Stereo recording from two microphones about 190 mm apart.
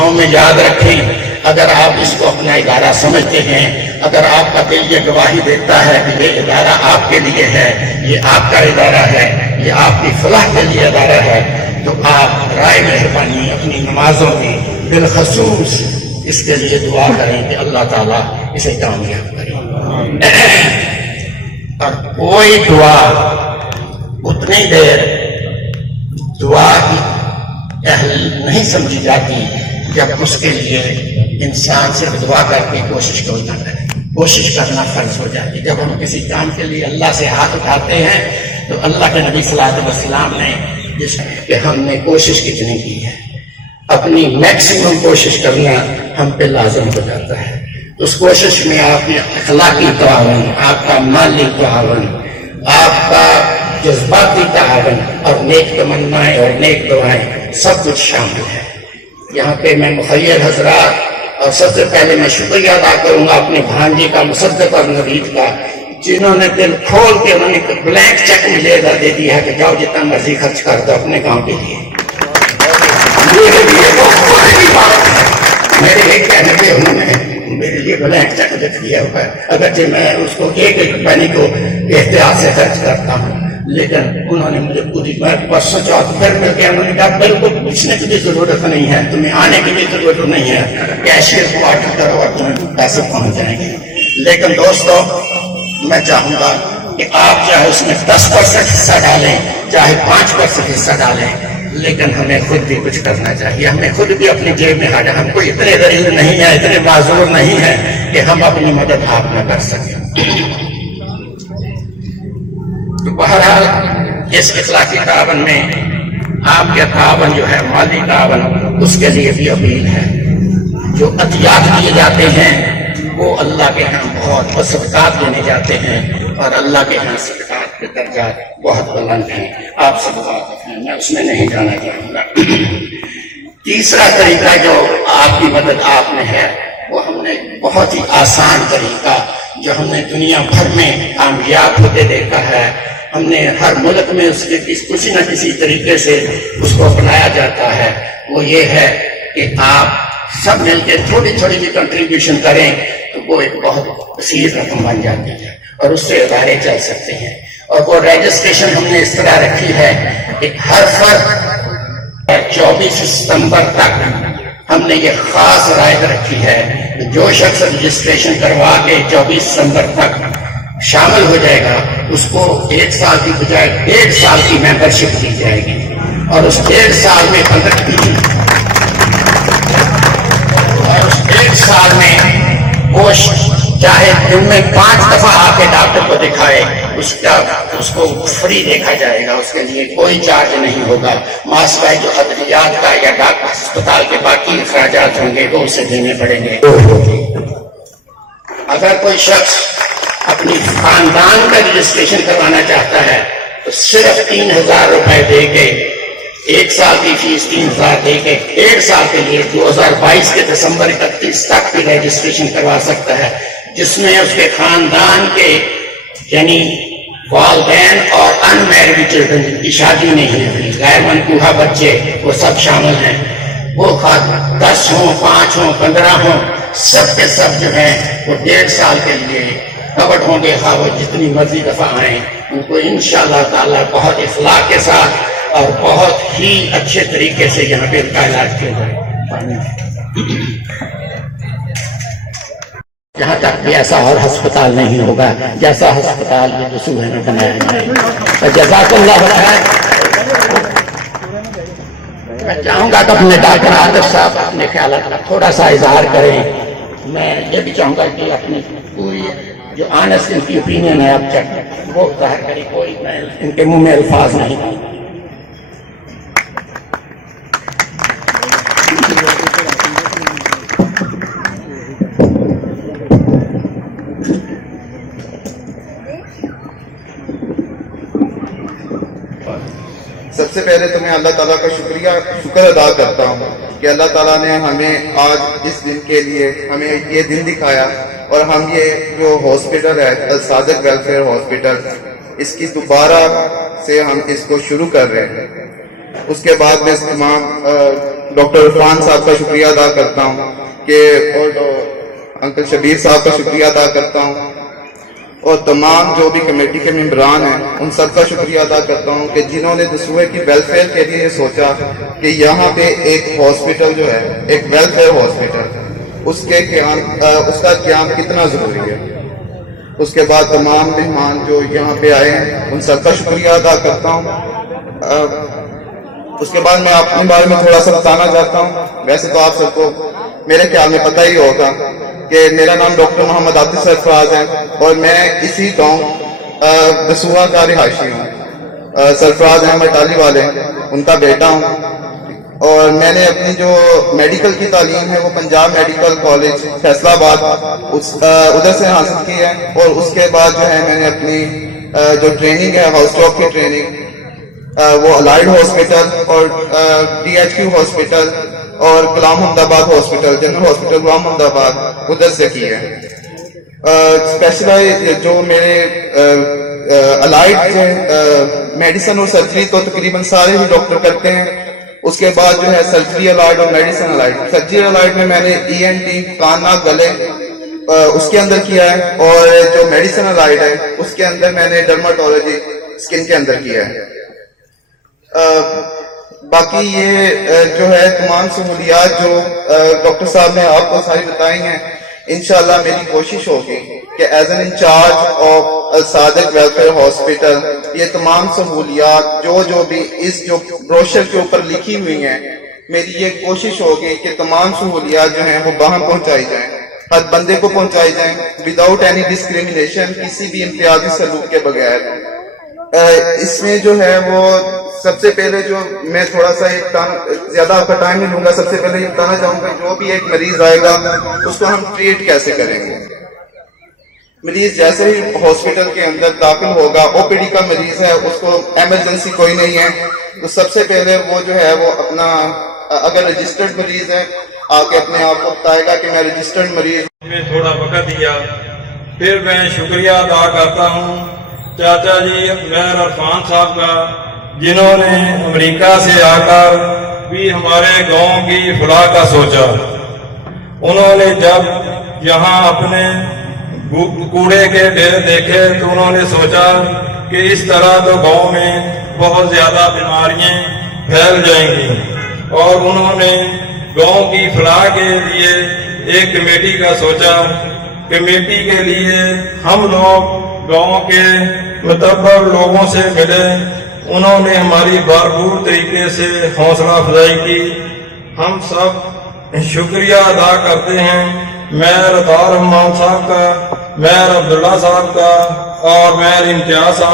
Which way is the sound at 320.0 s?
45° left (ahead or behind).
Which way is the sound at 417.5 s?
15° right (ahead or behind).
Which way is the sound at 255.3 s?
20° left (ahead or behind).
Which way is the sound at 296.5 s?
45° left (ahead or behind).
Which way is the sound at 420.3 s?
5° left (ahead or behind).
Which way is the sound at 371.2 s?
35° left (ahead or behind).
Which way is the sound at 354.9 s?
35° left (ahead or behind).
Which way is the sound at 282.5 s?
40° left (ahead or behind).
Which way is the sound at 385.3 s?
40° left (ahead or behind).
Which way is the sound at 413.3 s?
15° left (ahead or behind).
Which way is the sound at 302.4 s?
40° left (ahead or behind).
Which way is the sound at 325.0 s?
35° left (ahead or behind).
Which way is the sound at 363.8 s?
40° left (ahead or behind).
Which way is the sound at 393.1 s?
40° left (ahead or behind).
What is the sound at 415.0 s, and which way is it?
A man's voice, centre (ahead or behind).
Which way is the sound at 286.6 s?
50° left (ahead or behind).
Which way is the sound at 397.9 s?
40° left (ahead or behind).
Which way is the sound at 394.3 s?
40° left (ahead or behind).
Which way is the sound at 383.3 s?
40° left (ahead or behind).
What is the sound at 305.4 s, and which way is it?
A man's voice, 30° left (ahead or behind).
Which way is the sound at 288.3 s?
45° left (ahead or behind).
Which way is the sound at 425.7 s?
40° left (ahead or behind).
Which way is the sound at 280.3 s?
40° left (ahead or behind).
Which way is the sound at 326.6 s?
35° left (ahead or behind).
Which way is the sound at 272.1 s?
40° left (ahead or behind).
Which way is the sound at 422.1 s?
30° left (ahead or behind).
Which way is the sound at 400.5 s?
40° left (ahead or behind).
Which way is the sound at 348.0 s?
35° left (ahead or behind).